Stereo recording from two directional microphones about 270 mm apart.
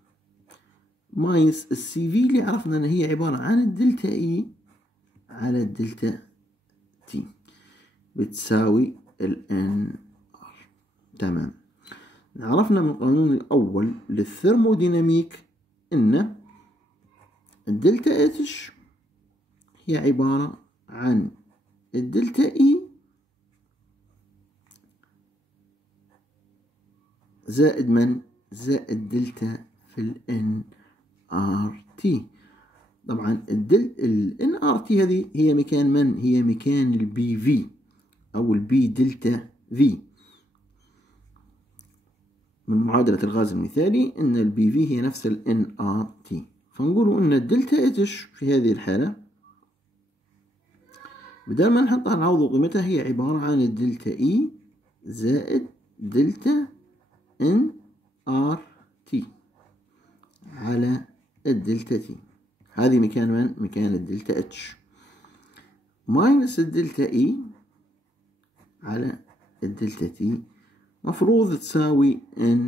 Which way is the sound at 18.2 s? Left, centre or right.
Left.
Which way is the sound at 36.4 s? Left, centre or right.
Left.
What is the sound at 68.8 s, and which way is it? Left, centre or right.
Speech, left.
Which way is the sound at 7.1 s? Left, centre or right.
Left.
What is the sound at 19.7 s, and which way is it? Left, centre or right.
Speech, left.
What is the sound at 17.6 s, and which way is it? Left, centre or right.
Speech, left.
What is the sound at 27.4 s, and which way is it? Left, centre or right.
Speech, left.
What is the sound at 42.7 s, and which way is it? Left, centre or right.
Speech, left.